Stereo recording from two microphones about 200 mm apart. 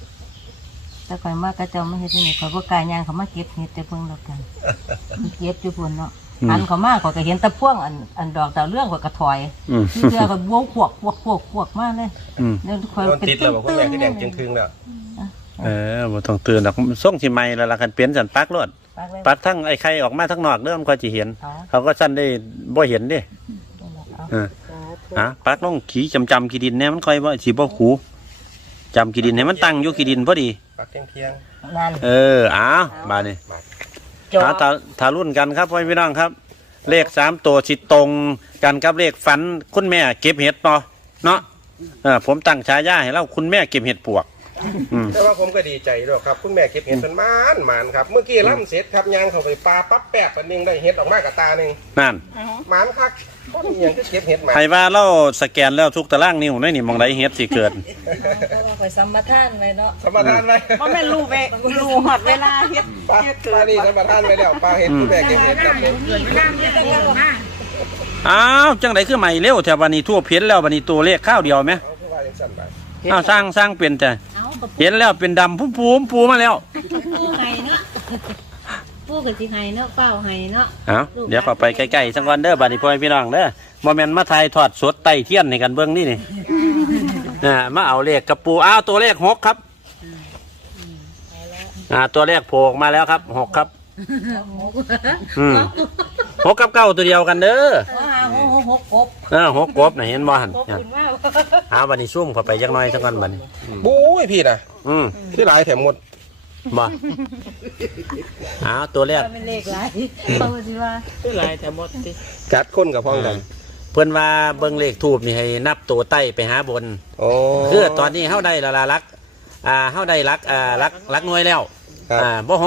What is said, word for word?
แต่ข่อยมากก็จะไม่เห็นที่นี่ข่อยบ่กล้ายางเขามาเก็บเห็ดแต่เพิ่งแล้วกันเก็บอยู่พุ่นเนาะอันเขามากข่อยก็เห็นตะพ่วงอันอันดอกดาวเรื่องข่อยก็ถอยที่เจอข่อยบ้วขวกขวกขวกขวกมากเลยแล้วข่อยเป็นตื้นตื้นแดงจังคืนแล้วเออบ่ต้องตื่นหรอกส่งสิใหม่แล้วล่ะคันเปลี่ยนสันปักรถปักทั้งไอ้ไข่ออกมาทั้งนอกเริ่มก็จะเห็นเขาก็สั้นได้บ่เห็นดิอ่ะปักลงขี้จำจำขี้ดินเนี่ยมันค่อยว่าสีบ่ขูจำขี้ดินให้มันตั้งอยู่ขี้ดินพอดีปักเพียงๆเอออ้าวมาเนี่ยถ้าถ้ารุ่นกันครับพ่อพี่น้องครับเลขสามตัวสิตรงกันครับเลขฝันคุณแม่เก็บเห็ดเนาะเนาะเออผมตั้งฉายาให้เราคุณแม่เก็บเห็ดปวกแต่ว่าผมก็ดีใจด้วยครับคุณแม่เก็บเห็ดเป็นมานมานครับเมื่อกี้ล่ำเสร็จครับยางเข้าไปปลาปั๊บแปะปันนึงได้เห็ดออกมากับตาหนึ่งนั่นมานคักก็มีอย่างที่เก็บเห็ดมาใครว่าเราสแกนแล้วทุกตารางนิ้วนี่นี่มองได้เห็ดสิเกิดก็ว่าคอยสัมปทานไว้เนาะสัมปทานไว้เพราะแม่รู้ไปรู้หอดเวลาเห็ดเห็ดเกิดนี่สัมปทานไว้แล้วปลาเห็ดคุณแม่เก็บเห็ดกับผมเกิดเวลาเห็ดต้องมาอ้าวจังไรคือใหม่เร็วแถววันนี้ทั่วเพี้ยนแล้ววันนี้ตัวเลขข้าวเดียวไหมอ้าวสร้างสร้างเป็นแต่เห็นแล้วเป็นดำผู้ปูปูมาแล้วปูไห้เนาะปูกับสีไห้เนาะเป้าไห้เนาะอ้าวเดี๋ยวเข้าไปใกล้ๆสักวันเด้อบัดนี้พ่อพี่น้องเด้อโมเมนต์มาไทยทอดสดไต่เทียนในกันเบื้องนี่นี่น่ะมาเอาเลขกับปูอ้าวตัวเลขหกครับอ่าตัวเลขโผล่มาแล้วครับหกครับอืมหกกับเก้าตัวเดียวกันเด้อหกกบเออหกกบน่ะเห็นบ่หันหาวันนี้ซุ่มเข้าไปยักน้อยสักวันบัดนี้บู๊ยพี่น่ะอืมที่หลายแถมหมดบ่หาตัวแรกเป็นเลขหลายเพราะว่าสิว่าที่หลายแถมหมดสิจัดคนกับพ้องกันเพิ่นว่าเบิ่งเลขทูบนี่ให้นับตัวใต้ไปหาบนโอ้คือตอนนี้เฮาได้ละลักอ่าเฮาได้ลักอ่าลักลักหน่วยแล้วอ่าบ่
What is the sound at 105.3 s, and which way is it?
Speech, 35° right (ahead or behind).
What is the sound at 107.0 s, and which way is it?
Speech, 55° right (ahead or behind).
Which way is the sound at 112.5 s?
40° right (ahead or behind).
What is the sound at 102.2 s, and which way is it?
Speech, 20° left (ahead or behind).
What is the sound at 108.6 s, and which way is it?
Speech, 20° left (ahead or behind).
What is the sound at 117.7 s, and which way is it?
Speech, 20° left (ahead or behind).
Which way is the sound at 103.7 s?
40° right (ahead or behind).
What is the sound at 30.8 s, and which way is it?
Speech, 40° right (ahead or behind).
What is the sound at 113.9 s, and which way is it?
Speech, 20° left (ahead or behind).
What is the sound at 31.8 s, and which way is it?
Speech, centre (ahead or behind).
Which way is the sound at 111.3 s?
35° left (ahead or behind).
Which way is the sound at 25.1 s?
5° left (ahead or behind).